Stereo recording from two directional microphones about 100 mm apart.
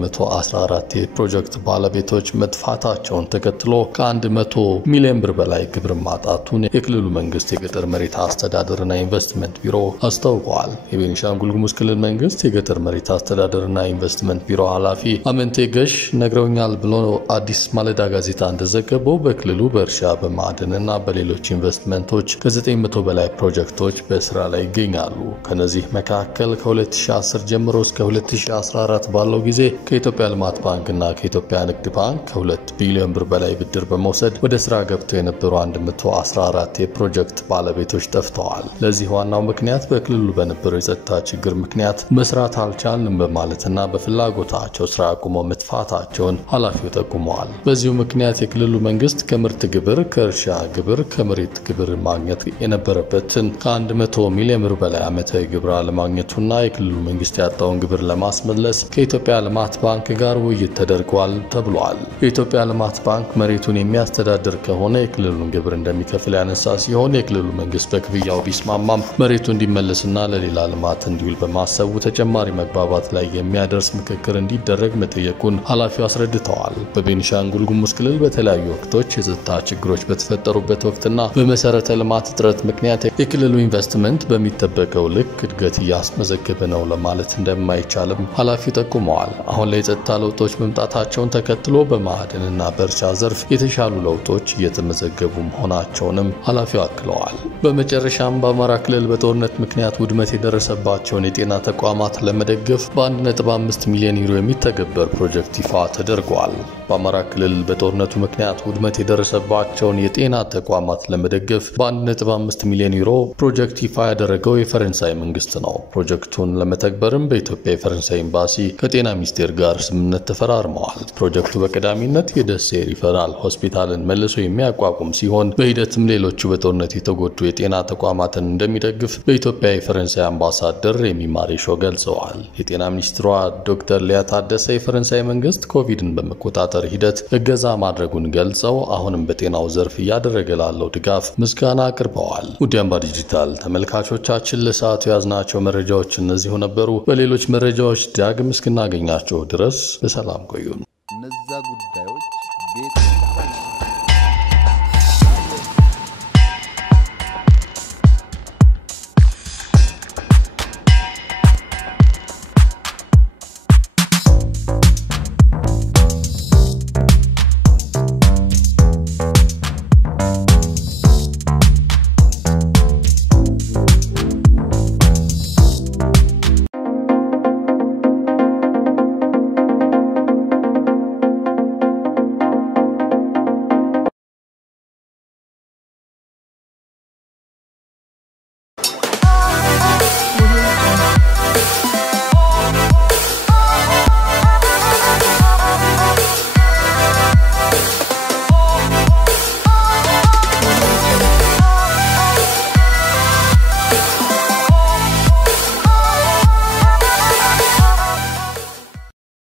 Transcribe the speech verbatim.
መቶ አስራ አራት የፕሮጀክት ባለቤቶች መጥፋታቸውን ተከትሎ ከአንድ መቶ ሚሊዮን ብር በላይ ግብር ማጣቱን የክልሉ መንግስት የገጠር መሬት አስተዳደርና ኢንቨስትመንት ቢሮ አስታውቋል። የቤኒሻንጉል ጉሙዝ ክልል መንግስት የገጠር መሬት አስተዳደርና ኢንቨስትመንት ቢሮ ኃላፊ አመንቴ ገሽ ነግረውኛል ብሎ አዲስ ማለዳ ጋዜጣ እንደዘገበው በክልሉ በእርሻ በማዕድንና በሌሎች ኢንቨስትመንቶች ከዘጠኝ መቶ በላይ ፕሮጀክቶች በስራ ላይ ይገኛሉ። ከነዚህ መካከል ከ2010 ጀምሮ እስከ ሁለት ሺህ አስራ አራት ባለው ጊዜ ከኢትዮጵያ ልማት ባንክና ከኢትዮጵያ ንግድ ባንክ ከሁለት ቢሊዮን ብር በላይ ብድር በመውሰድ ወደ ስራ ገብተው የነበሩ አንድ መቶ አስራ አራት የፕሮጀክት ባለቤቶች ጠፍተዋል። ለዚህ ዋናው ምክንያት በክልሉ በነበረው የጸጥታ ችግር ምክንያት መስራት አልቻልንም በማለትና በፍላጎታቸው ስራ አቁመው መጥፋታቸውን ኃላፊው ጠቁመዋል። በዚሁ ምክንያት የክልሉ መንግስት ከምርት ግብር፣ ከእርሻ ግብር፣ ከመሬት ግብር ማግኘት የነበረበትን ከአንድ መቶ ሚሊዮን ብር በላይ ዓመታዊ ግብር አለማግኘቱና የክልሉ መንግስት ያጣውን ግብር ለማስመለስ ከኢትዮጵያ ልማት ባንክ ጋር ውይይት ተደርጓል ተብሏል። የኢትዮጵያ ልማት ባንክ መሬቱን የሚያስተዳድር ከሆነ የክልሉን ግብር እንደሚከፍል ያነሳ ሲሆን የክልሉ መንግስት በክፍያው ቢስማማም መሬቱ እንዲመለስና ለሌላ ልማት እንዲውል በማሰቡ ተጨማሪ መግባባት ላይ የሚያደርስ ምክክር እንዲደረግ መጠየቁን ኃላፊው አስረድተዋል። በቤኒሻንጉል ጉሙዝ ክልል በተለያዩ ወቅቶች የጸጥታ ችግሮች በተፈጠሩበት ወቅትና በመሰረተ ልማት እጥረት ምክንያት የክልሉ ኢንቨስትመንት በሚጠበቀው ልክ እድገት እያስመዘገበ ነው ለማለት እንደማይቻልም ኃላፊው ጠቁመዋል። አሁን ላይ የጸጥታ ለውጦች መምጣታቸውን ተከትሎ በማዕድንና በእርሻ ዘርፍ የተሻሉ ለውጦች እየተመዘገቡ መሆናቸውንም ኃላፊው አክለዋል። በመጨረሻም በአማራ ክልል በጦርነት ምክንያት ውድመት የደረሰባቸውን የጤና ተቋማት ለመደገፍ በአንድ ነጥብ አምስት ሚሊዮን ዩሮ የሚተገበር ፕሮጀክት ይፋ ተደርጓል። በአማራ ክልል በጦርነቱ ምክንያት ውድመት የደረሰባቸውን የጤና ተቋማት ለመደገፍ በአንድ ነጥብ አምስት ሚሊዮን ዩሮ ፕሮጀክት ይፋ ያደረገው የፈረንሳይ መንግስት ነው። ፕሮጀክቱን ለመተግበርም በኢትዮጵያ የፈረንሳይ ኤምባሲ ከጤና ሚኒስቴር ጋር ስምምነት ተፈራርመዋል። ፕሮጀክቱ በቀዳሚነት የደሴ ሪፈራል ሆስፒታልን መልሶ የሚያቋቁም ሲሆን በሂደትም ሌሎች በጦርነት የተጎዱ የጤና ተቋማትን እንደሚደግፍ በኢትዮጵያ የፈረንሳይ አምባሳደር የሚማሪሾ ገልጸዋል። የጤና ሚኒስትሯ ዶክተር ሊያ ታደሰ የፈረንሳይ መንግስት ኮቪድን በመቆጣጠር ሂደት እገዛ ማድረጉን ገልጸው አሁንም በጤናው ዘርፍ እያደረገ ላለው ድጋፍ ምስጋና አቅርበዋል። ውድ አምባ ዲጂታል ተመልካቾቻችን ለሰዓቱ ያዝናቸው መረጃዎች እነዚህ ነበሩ። በሌሎች መረጃዎች ዳግም እስክናገኛችሁ ድረስ በሰላም ቆዩን። እነዛ ጉዳዮች ቤት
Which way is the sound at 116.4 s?
20° left (ahead or behind).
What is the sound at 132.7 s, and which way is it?
Speech, 25° left (ahead or behind).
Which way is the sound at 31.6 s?
35° left (ahead or behind).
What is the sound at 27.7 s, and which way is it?
Speech, 20° left (ahead or behind).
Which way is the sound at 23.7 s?
20° left (ahead or behind).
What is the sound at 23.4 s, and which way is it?
Speech, 35° left (ahead or behind).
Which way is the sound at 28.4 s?
30° left (ahead or behind).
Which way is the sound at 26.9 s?
35° left (ahead or behind).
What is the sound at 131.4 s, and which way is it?
Speech, 20° left (ahead or behind).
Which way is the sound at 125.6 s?
Centre (ahead or behind).